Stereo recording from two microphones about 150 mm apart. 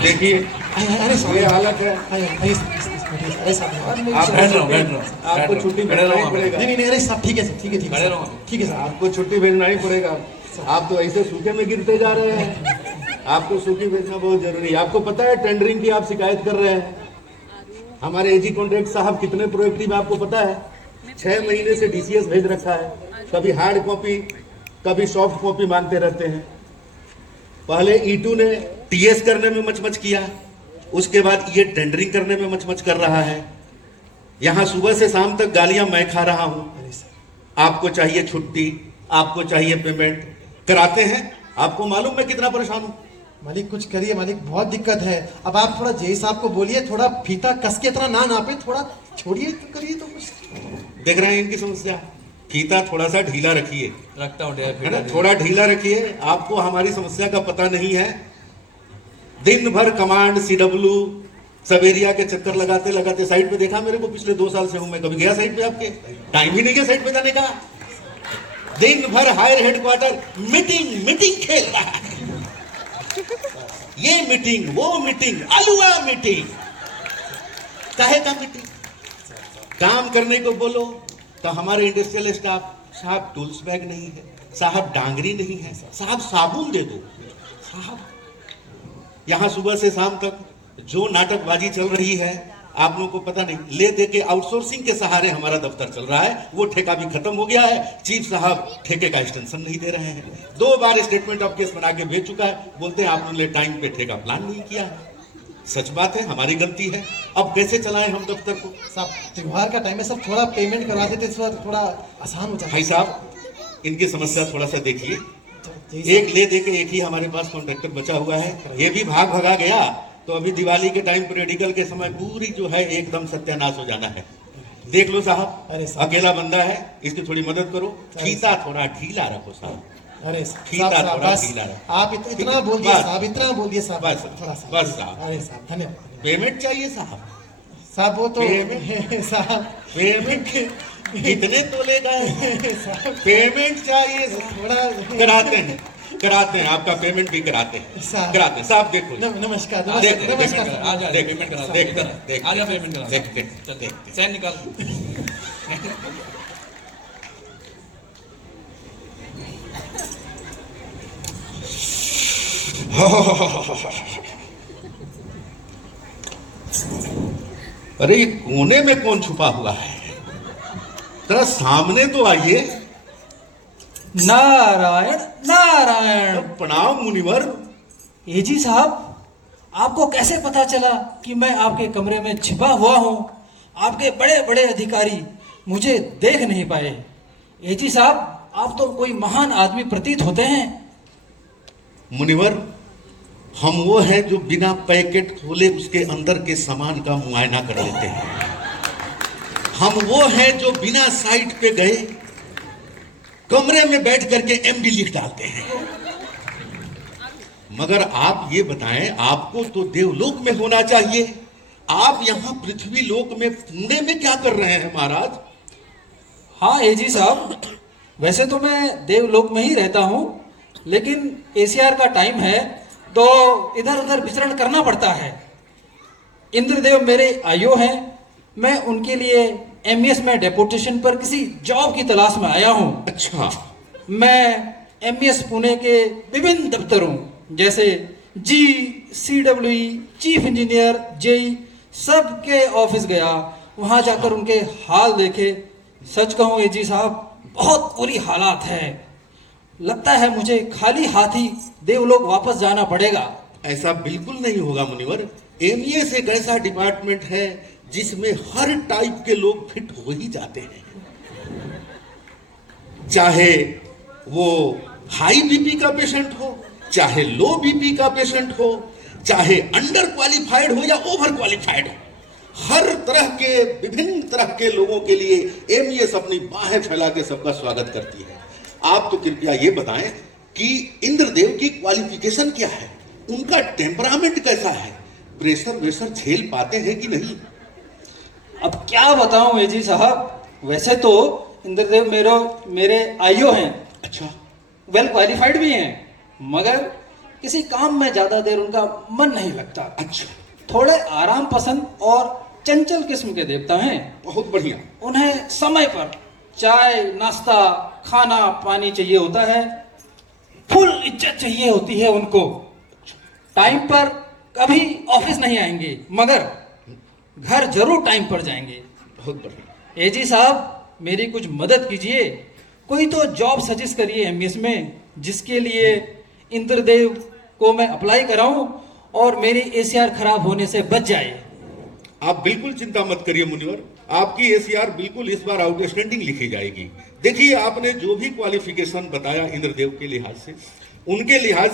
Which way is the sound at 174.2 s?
40° right (ahead or behind).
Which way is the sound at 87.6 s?
40° right (ahead or behind).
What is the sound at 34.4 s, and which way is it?
A man's voice, 45° right (ahead or behind).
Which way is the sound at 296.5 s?
50° right (ahead or behind).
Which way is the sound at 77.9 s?
40° right (ahead or behind).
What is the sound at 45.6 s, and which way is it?
A man's voice, 45° right (ahead or behind).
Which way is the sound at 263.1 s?
45° right (ahead or behind).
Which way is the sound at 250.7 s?
45° right (ahead or behind).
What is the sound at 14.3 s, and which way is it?
A man's voice, 45° right (ahead or behind).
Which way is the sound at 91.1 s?
40° right (ahead or behind).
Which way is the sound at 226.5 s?
45° right (ahead or behind).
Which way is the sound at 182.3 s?
45° right (ahead or behind).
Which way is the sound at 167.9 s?
35° right (ahead or behind).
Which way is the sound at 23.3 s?
45° right (ahead or behind).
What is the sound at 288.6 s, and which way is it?
A man's voice, 50° right (ahead or behind).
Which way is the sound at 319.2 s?
55° right (ahead or behind).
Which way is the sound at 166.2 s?
40° right (ahead or behind).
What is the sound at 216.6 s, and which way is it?
A man's voice, 40° right (ahead or behind).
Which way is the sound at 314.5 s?
50° right (ahead or behind).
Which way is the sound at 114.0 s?
40° right (ahead or behind).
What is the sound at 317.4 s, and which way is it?
A man's voice, 50° right (ahead or behind).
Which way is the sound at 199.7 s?
45° right (ahead or behind).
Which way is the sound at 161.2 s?
40° right (ahead or behind).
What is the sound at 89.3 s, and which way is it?
A man's voice, 40° right (ahead or behind).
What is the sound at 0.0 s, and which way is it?
A man's voice, 45° right (ahead or behind).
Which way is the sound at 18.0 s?
40° right (ahead or behind).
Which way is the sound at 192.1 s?
50° right (ahead or behind).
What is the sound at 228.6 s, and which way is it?
Speech, 45° right (ahead or behind).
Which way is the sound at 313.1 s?
50° right (ahead or behind).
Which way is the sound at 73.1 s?
45° left (ahead or behind).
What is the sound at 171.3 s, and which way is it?
A man's voice, 35° right (ahead or behind).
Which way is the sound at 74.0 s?
40° right (ahead or behind).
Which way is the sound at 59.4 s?
40° right (ahead or behind).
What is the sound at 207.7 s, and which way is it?
A man's voice, 45° right (ahead or behind).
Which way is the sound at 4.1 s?
45° right (ahead or behind).